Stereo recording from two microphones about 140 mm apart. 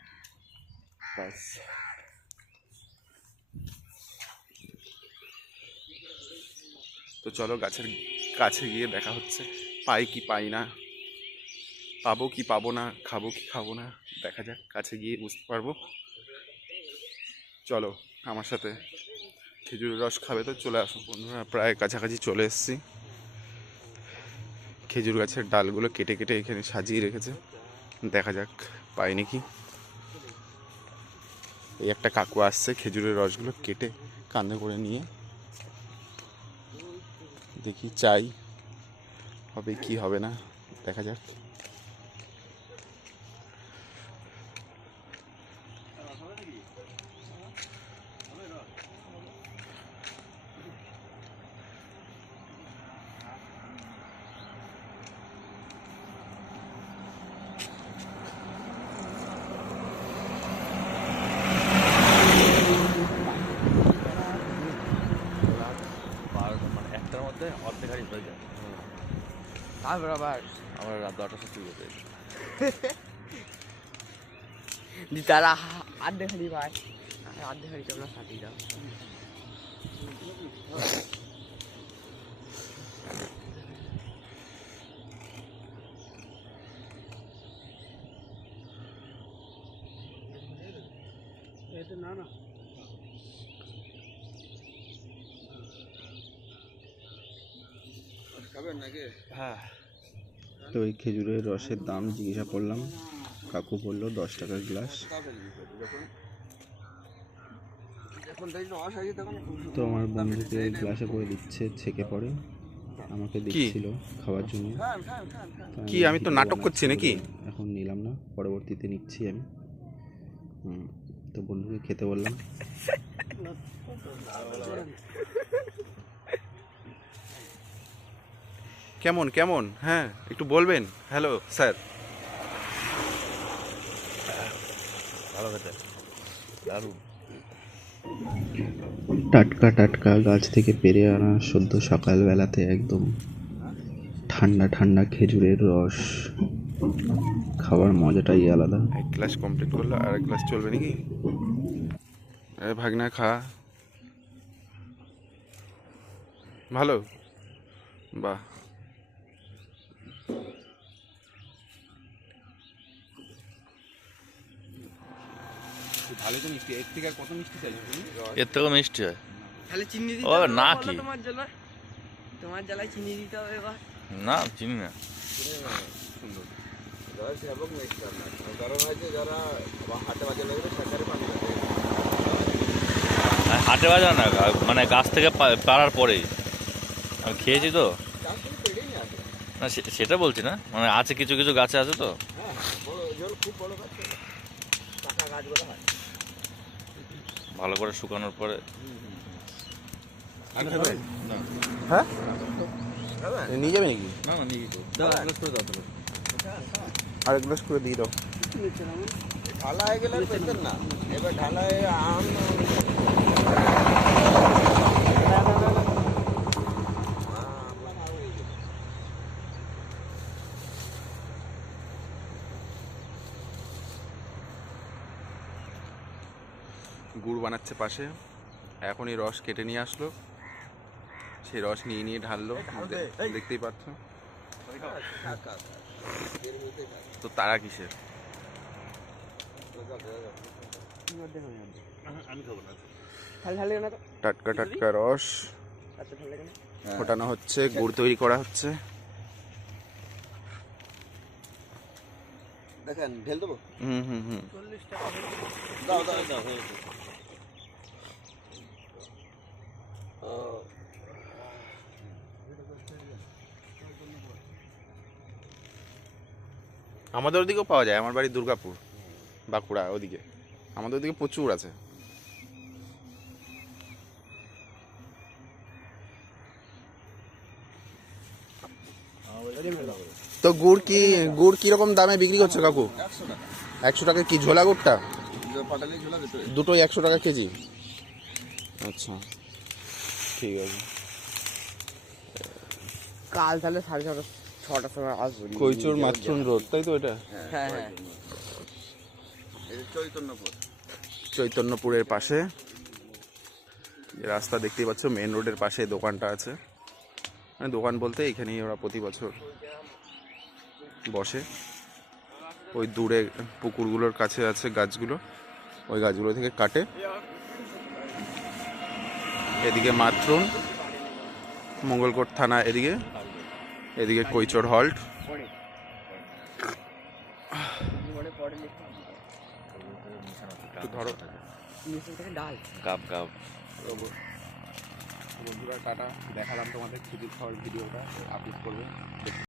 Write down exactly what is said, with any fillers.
बस तो चलो গাছের কাছে গিয়ে দেখা হচ্ছে, পাই কি পাই না, পাবো কি পাবো না, খাবো কি খাবো না, দেখা যাক, কাছে গিয়ে বুঝতে পারবো। চলো আমার সাথে, খেজুরের রস খাবে তো চলে আসো বন্ধুরা। প্রায় কাছাকাছি চলে এসেছি। খেজুর গাছের ডালগুলো কেটে কেটে এখানে সাজিয়ে রেখেছে, দেখা যাক পাই নাকি। এই একটা কাকু আসছে খেজুরের রসগুলো কেটে কাঁধে করে নিয়ে, দেখি চাই হবে কি হবে না, দেখা যাক। অর্ধেক গাড়ি হয়ে যায়, তারপর আবার আমার রাত দশটা শুরু হতে তারা আধে খালি ভাই আধে খালি তোমরা সাথে যাও। না না হ্যাঁ, তো ওই খেজুরের রসের দাম জিজ্ঞাসা করলাম, কাকু বললো দশ টাকার গ্লাস। তো আমার বন্ধুকে গ্লাসে করে দিচ্ছে, ছেঁকে পড়ে, আমাকে দিচ্ছিল খাওয়ার জন্য। কি আমি তো নাটক করছি নাকি? এখন নিলাম না, পরবর্তীতে নিচ্ছি আমি। হুম, তো বন্ধুকে খেতে বললাম। কেমন কেমন হ্যাঁ একটু বলবেন? হ্যালো স্যার, ভালো খেতে, দারুণ। টাটকা টাটকা গাছ থেকে পেরে আনা সদ্য সকালবেলাতে একদম ঠান্ডা ঠান্ডা খেজুরের রস খাওয়ার মজাটাই আলাদা। এক গ্লাস কমপ্লিট করলো, আর এক গ্লাস চলবে নাকি? আরে ভাগনা খা, ভালো, বাহ। ভালো তো মিষ্টি, এর থেকে কত মিষ্টি চাইছো তুমি? এর থেকে মিষ্টি হয়, খালি চিনি দিতে হবে না কি? তোমার জ্বালায় চিনি দিতে হবে এবার। না চিনি না, সুন্দর যারা সেবক মিক্সার না, কারণ হচ্ছে যারা হাটে বাজার লাগবে সেখানে পানি হাটে বাজার না, মানে গাছ থেকে পাড়ার পরেই আমি খেয়েছি তো না, সেটা বলছি না, মানে আছে কিছু কিছু গাছে আছে তো। ভালো করে শুকানোর পরে হ্যাঁ নিয়ে যাবে নাকি? না না নিয়ে যাবো, আর এক গ্লাস করে দিয়ে দাও। ঢালা হয়ে গেলে পেতেন না, এবার ঢালা হয়ে আম গুড় বানাচ্ছে পাশে, এখনই রস কেটে নিয়ে আসলো, সেই রস নিয়ে নিয়ে ঢাললো, দেখতেই পাচ্ছ। তো তারা কিসের? টাটকা টাটকা রস ফোটানো হচ্ছে, গুড় তৈরি করা হচ্ছে। দেখেন ঢেল দেবো। হুম হুম হুম দাও দাও দাও। আমাদের ওদিকেও পাওয়া যায়, আমার বাড়ি দুর্গাপুর বাঁকুড়া ওদিকে, আমাদের ওদিকে প্রচুর আছে। তো গুড় কি গুড় কিরকম দামে বিক্রি করছো কাকু? একশো টাকা কি ঝোলা গুড়টা? দুটোই একশো টাকা কেজি। আচ্ছা ঠিক আছে, কাল তাহলে সাড়ে ছটা ছটার সময় আসবো। কৈচুর মাছরুম রোড তাই তো এটা? হ্যাঁ হ্যাঁ চৈতন্যপুর, চৈতন্যপুরের পাশে রাস্তা দেখতেই পাচ্ছ, মেন রোডের পাশে দোকানটা আছে। মানে দোকান বলতে এখানেই ওরা প্রতি বছর বসে। ওই দূরে পুকুরগুলোর কাছে আছে গাছগুলো, ওই গাছগুলো থেকে কাটে। এদিকে মাতরুম, মঙ্গলকোট থানা এদিকে, এদিকে কৈচর হল্ট। ধরো কাপ কাপ। বন্ধুরা টাটা, দেখালাম তোমাদের খিচুড়ি খাওয়ার ভিডিওটা আপলোড করবে।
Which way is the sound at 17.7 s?
15° right (ahead or behind).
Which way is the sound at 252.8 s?
65° right (ahead or behind).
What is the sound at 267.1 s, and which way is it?
Speech, 10° right (ahead or behind).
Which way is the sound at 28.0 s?
15° right (ahead or behind).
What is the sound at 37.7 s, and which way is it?
A man's voice, 40° right (ahead or behind).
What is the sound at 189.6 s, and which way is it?
Speech, 5° left (ahead or behind).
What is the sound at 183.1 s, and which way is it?
Vehicle, centre (ahead or behind).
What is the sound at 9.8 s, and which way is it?
A man's voice, 5° right (ahead or behind).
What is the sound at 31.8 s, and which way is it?
A man's voice, 35° right (ahead or behind).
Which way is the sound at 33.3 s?
25° right (ahead or behind).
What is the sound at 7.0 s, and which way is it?
Speech, 15° right (ahead or behind).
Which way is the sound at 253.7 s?
5° right (ahead or behind).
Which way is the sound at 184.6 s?
Centre (ahead or behind).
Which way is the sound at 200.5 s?
50° right (ahead or behind).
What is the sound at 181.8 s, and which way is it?
Vehicle, 35° right (ahead or behind).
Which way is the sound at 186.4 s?
20° left (ahead or behind).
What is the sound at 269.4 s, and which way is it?
A man's voice, centre (ahead or behind).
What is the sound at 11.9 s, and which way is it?
A man's voice, 5° right (ahead or behind).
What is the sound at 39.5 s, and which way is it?
A man's voice, 25° right (ahead or behind).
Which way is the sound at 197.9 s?
5° right (ahead or behind).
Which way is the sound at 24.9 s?
20° right (ahead or behind).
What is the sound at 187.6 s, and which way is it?
Speech, 5° left (ahead or behind).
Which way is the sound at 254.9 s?
10° left (ahead or behind).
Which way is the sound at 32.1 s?
15° right (ahead or behind).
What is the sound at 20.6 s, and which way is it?
A man's voice, 5° right (ahead or behind).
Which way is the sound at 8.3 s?
15° right (ahead or behind).